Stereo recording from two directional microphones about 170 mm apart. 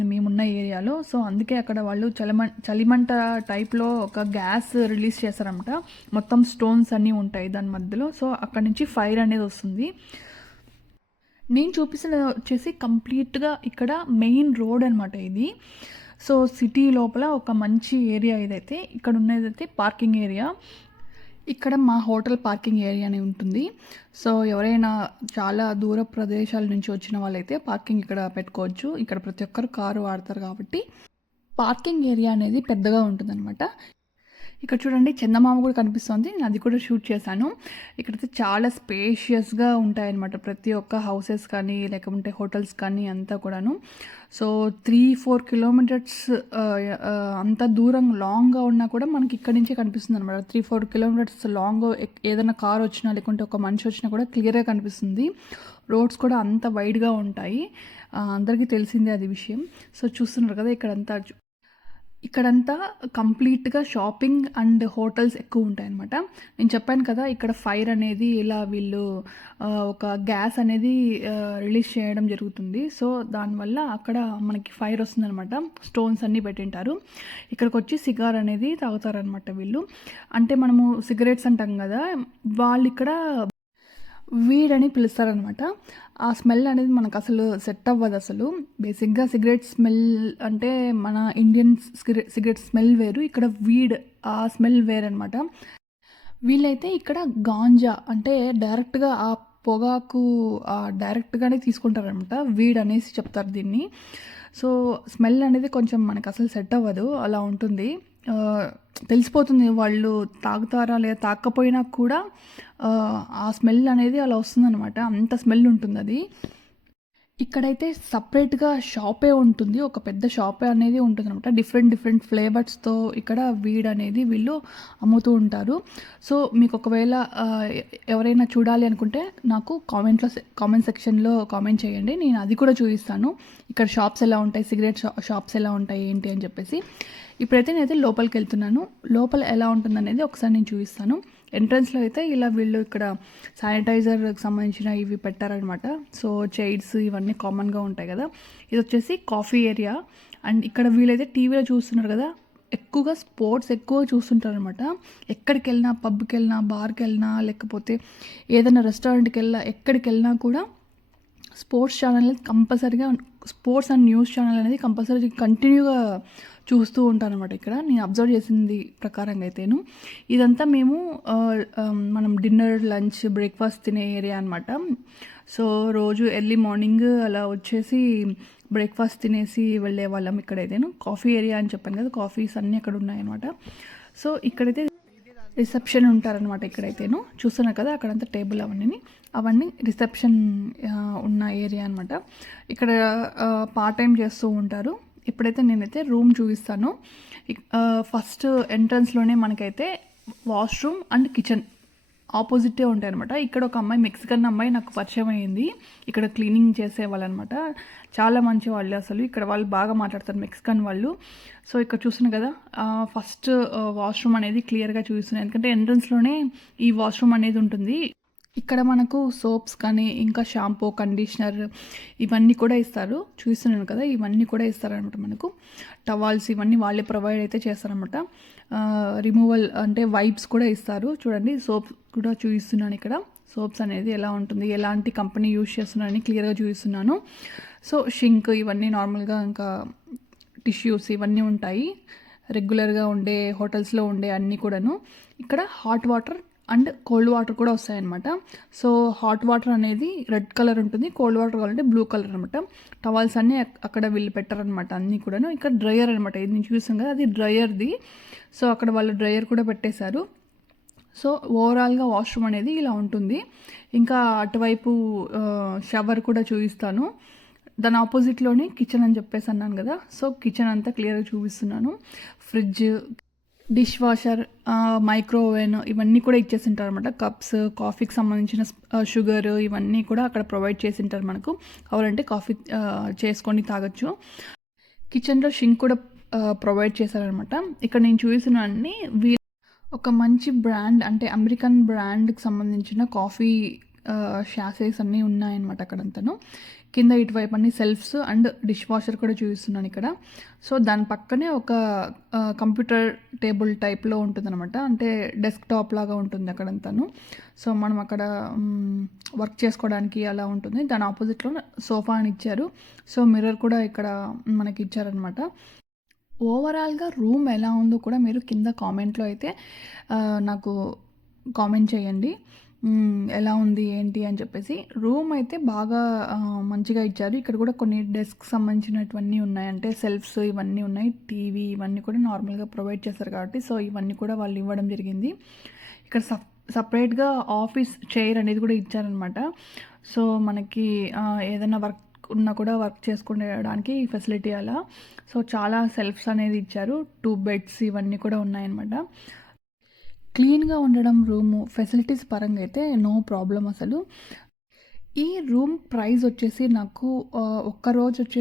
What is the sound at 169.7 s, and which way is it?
Speech, 5° left (ahead or behind).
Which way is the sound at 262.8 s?
15° left (ahead or behind).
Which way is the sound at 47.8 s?
15° left (ahead or behind).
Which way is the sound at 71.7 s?
15° left (ahead or behind).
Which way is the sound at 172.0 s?
5° left (ahead or behind).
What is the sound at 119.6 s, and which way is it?
Speech, 25° left (ahead or behind).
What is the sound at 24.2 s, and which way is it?
A woman's voice, 20° left (ahead or behind).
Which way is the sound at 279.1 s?
15° left (ahead or behind).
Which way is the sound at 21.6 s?
20° left (ahead or behind).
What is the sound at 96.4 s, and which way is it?
A woman's voice, 25° left (ahead or behind).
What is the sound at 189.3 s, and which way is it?
Speech, 20° left (ahead or behind).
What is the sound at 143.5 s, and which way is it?
A woman's voice, 20° left (ahead or behind).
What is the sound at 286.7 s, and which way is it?
A woman's voice, 15° left (ahead or behind).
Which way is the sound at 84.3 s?
25° left (ahead or behind).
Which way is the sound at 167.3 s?
15° left (ahead or behind).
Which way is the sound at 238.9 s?
20° left (ahead or behind).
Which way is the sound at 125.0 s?
25° left (ahead or behind).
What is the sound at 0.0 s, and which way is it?
A woman's voice, 15° left (ahead or behind).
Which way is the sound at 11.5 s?
20° left (ahead or behind).